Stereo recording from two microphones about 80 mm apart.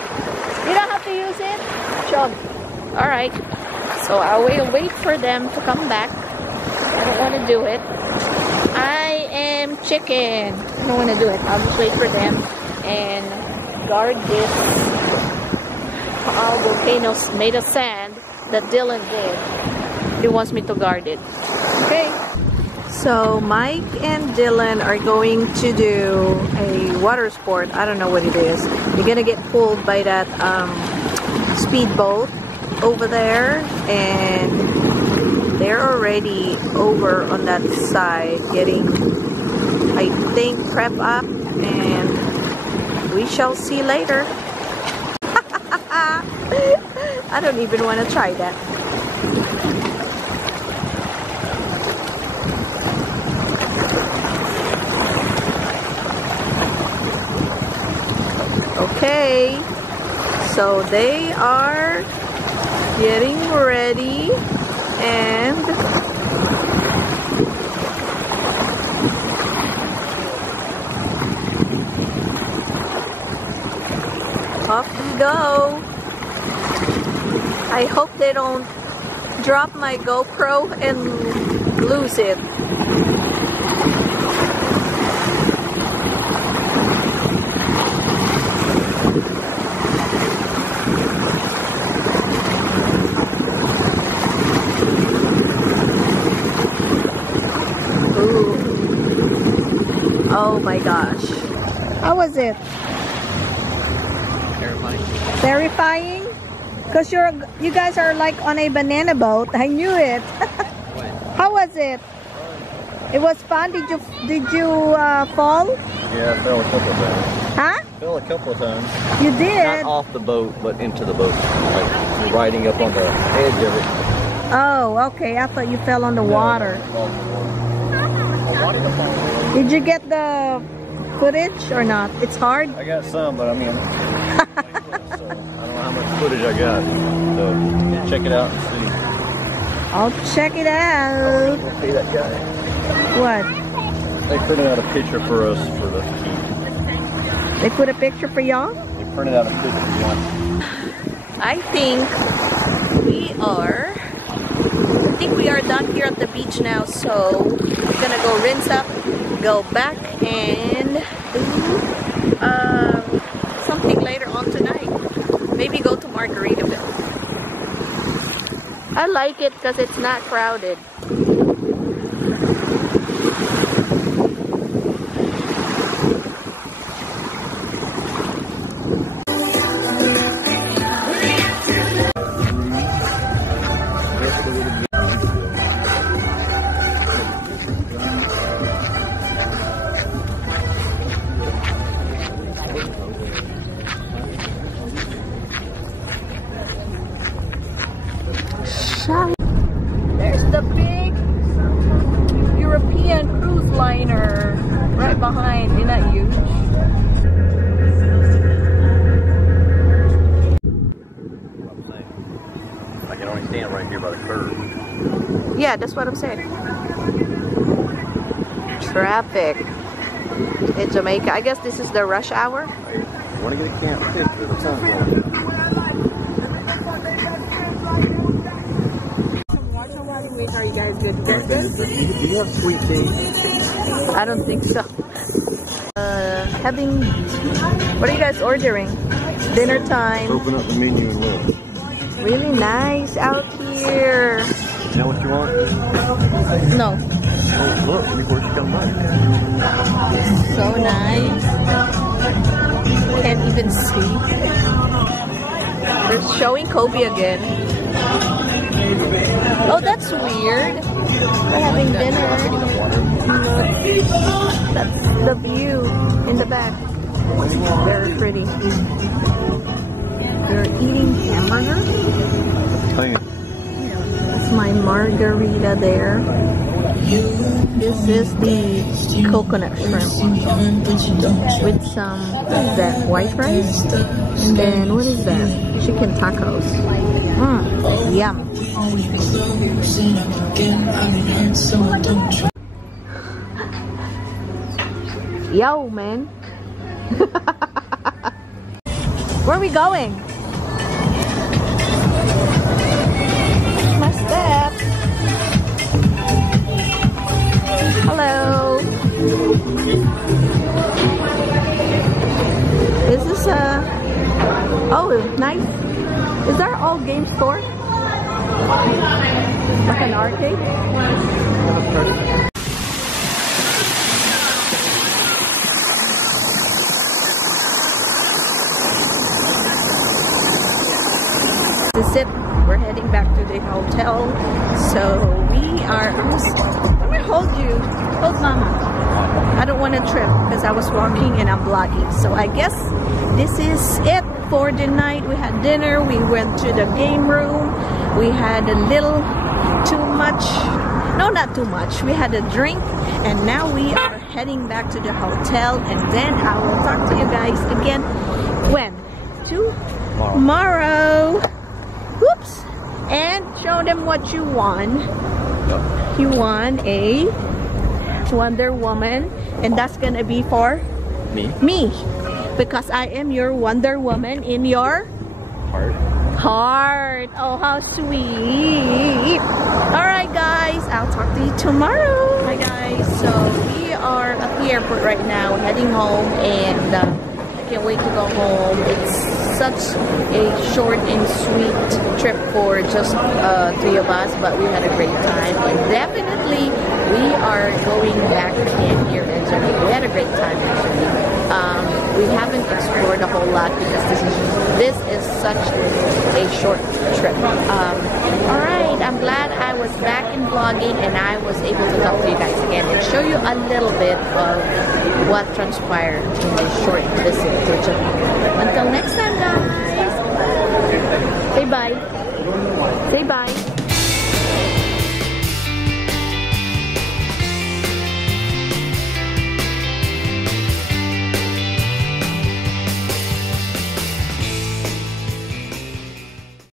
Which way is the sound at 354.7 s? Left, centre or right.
Right.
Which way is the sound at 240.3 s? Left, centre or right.
Left.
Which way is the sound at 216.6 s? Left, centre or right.
Left.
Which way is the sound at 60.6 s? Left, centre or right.
Centre.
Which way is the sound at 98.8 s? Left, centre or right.
Left.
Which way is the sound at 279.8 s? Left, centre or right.
Left.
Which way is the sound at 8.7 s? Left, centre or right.
Centre.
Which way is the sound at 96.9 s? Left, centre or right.
Left.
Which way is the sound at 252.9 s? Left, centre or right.
Right.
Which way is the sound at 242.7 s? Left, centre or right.
Centre.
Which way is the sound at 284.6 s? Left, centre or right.
Right.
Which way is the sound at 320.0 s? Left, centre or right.
Right.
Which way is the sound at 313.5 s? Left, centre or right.
Centre.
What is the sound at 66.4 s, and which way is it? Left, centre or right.
Wind noise, right.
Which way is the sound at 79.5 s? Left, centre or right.
Centre.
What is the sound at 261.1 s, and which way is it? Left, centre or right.
Speech, left.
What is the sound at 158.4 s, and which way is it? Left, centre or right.
Speech, centre.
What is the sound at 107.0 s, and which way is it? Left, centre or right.
Speech, centre.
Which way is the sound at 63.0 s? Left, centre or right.
Left.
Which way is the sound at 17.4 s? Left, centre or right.
Centre.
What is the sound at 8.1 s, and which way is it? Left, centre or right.
Waves, right.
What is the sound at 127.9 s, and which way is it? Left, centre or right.
Vehicle, right.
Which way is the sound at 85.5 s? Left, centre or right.
Right.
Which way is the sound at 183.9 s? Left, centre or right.
Right.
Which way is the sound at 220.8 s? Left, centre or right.
Centre.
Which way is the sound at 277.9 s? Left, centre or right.
Left.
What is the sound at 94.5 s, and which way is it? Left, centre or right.
Vehicle, right.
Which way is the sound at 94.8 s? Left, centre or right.
Left.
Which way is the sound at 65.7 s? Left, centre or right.
Right.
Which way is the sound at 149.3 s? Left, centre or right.
Right.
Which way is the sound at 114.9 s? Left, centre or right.
Centre.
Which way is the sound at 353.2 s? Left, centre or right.
Right.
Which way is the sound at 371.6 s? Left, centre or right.
Centre.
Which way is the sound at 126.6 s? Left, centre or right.
Right.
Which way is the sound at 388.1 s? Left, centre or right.
Right.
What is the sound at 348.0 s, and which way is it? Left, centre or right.
Speech, centre.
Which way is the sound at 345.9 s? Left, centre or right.
Right.